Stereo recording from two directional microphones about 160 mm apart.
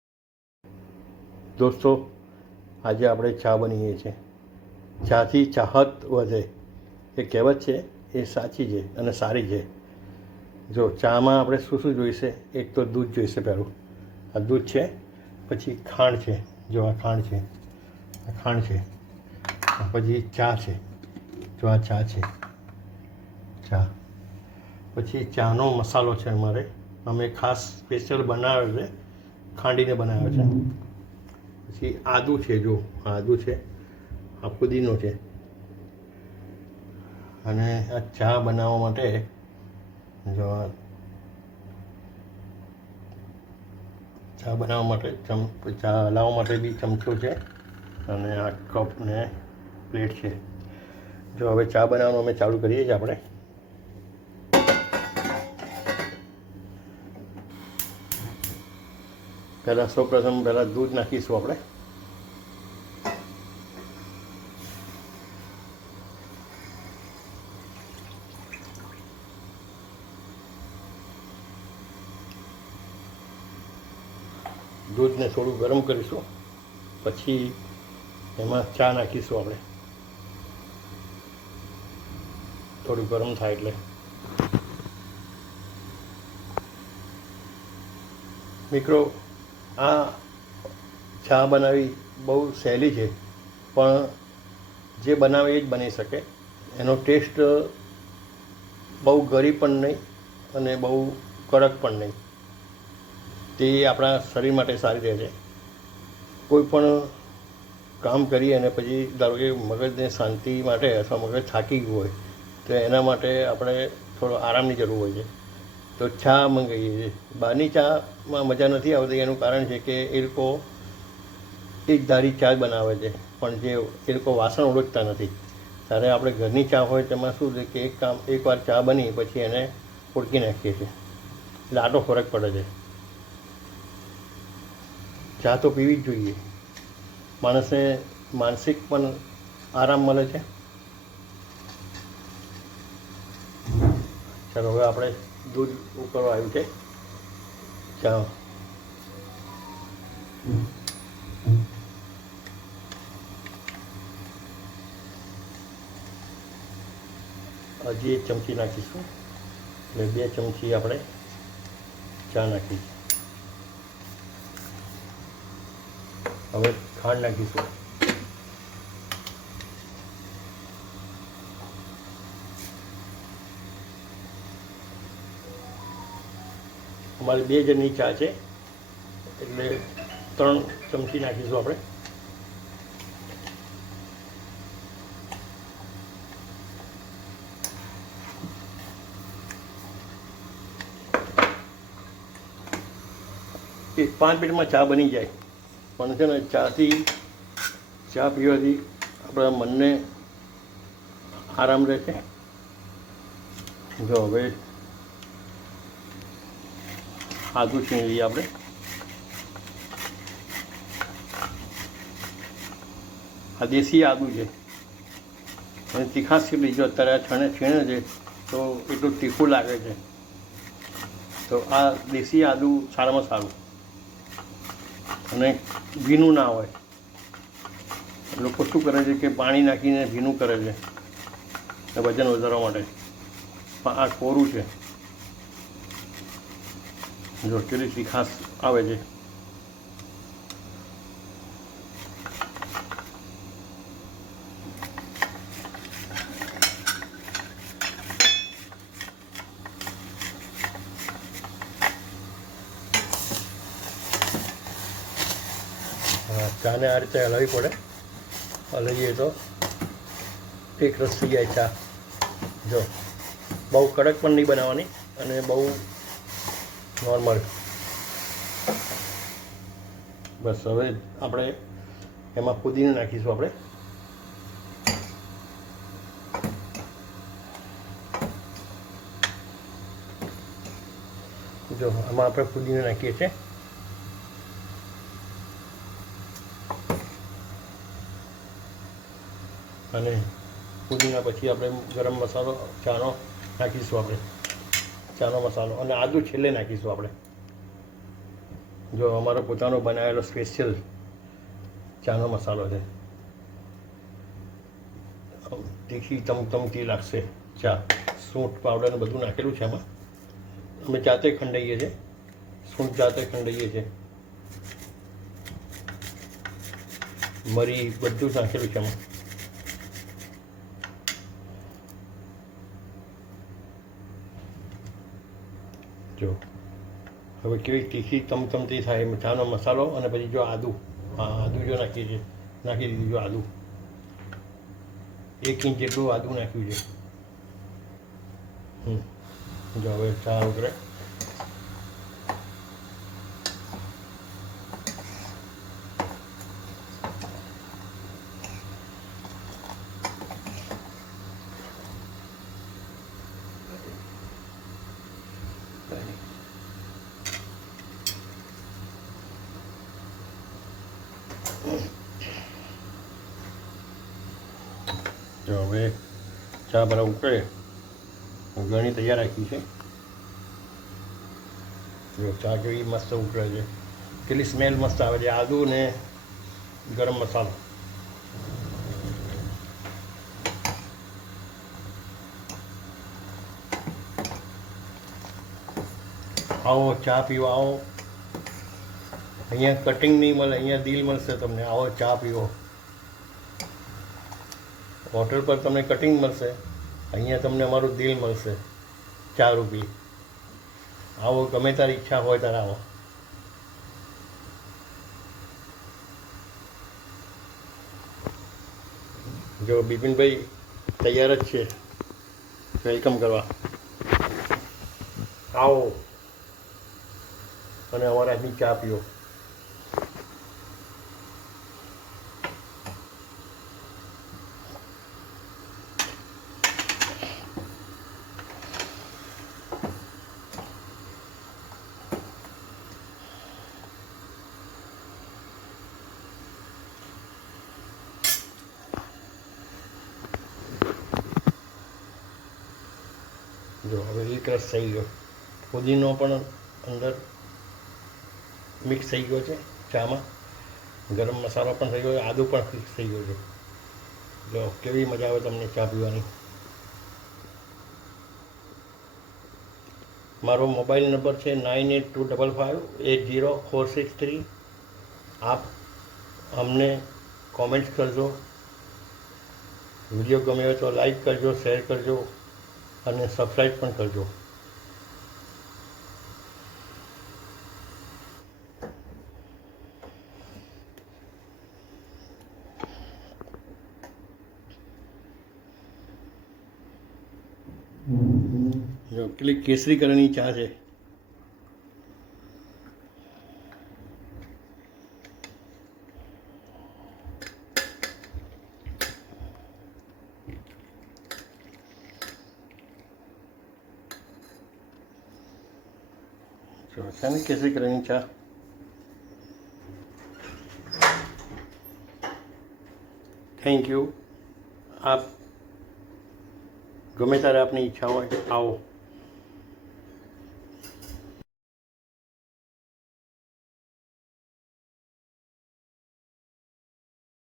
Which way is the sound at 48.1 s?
5° right (ahead or behind).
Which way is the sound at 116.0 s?
10° right (ahead or behind).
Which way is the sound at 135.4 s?
15° right (ahead or behind).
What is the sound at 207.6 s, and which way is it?
Speech, 5° right (ahead or behind).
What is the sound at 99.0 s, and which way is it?
A man's voice, 15° right (ahead or behind).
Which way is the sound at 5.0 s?
25° right (ahead or behind).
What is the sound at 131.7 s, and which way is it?
Speech, 10° right (ahead or behind).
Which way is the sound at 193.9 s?
15° right (ahead or behind).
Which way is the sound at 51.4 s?
10° right (ahead or behind).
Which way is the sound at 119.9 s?
10° right (ahead or behind).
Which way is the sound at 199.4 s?
15° right (ahead or behind).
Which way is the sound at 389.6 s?
35° right (ahead or behind).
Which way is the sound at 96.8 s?
15° right (ahead or behind).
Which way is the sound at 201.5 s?
15° right (ahead or behind).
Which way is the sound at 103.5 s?
10° right (ahead or behind).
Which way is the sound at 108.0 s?
10° right (ahead or behind).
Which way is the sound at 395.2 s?
30° right (ahead or behind).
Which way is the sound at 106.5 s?
5° right (ahead or behind).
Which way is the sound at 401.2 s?
35° right (ahead or behind).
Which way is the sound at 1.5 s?
20° right (ahead or behind).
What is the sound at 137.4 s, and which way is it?
Speech, 15° right (ahead or behind).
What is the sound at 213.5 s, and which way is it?
A man's voice, 10° right (ahead or behind).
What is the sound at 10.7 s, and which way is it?
Speech, 25° right (ahead or behind).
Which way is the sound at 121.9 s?
15° right (ahead or behind).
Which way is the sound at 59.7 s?
25° right (ahead or behind).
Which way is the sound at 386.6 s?
35° right (ahead or behind).